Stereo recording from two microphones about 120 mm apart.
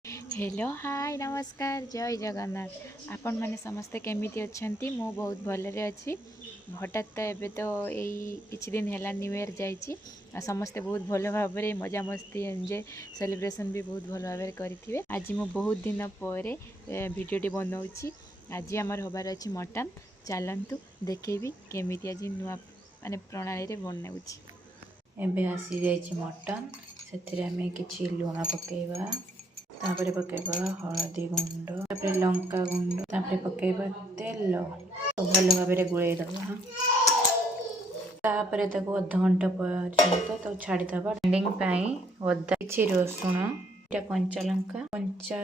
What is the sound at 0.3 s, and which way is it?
Speech, 15° left (ahead or behind).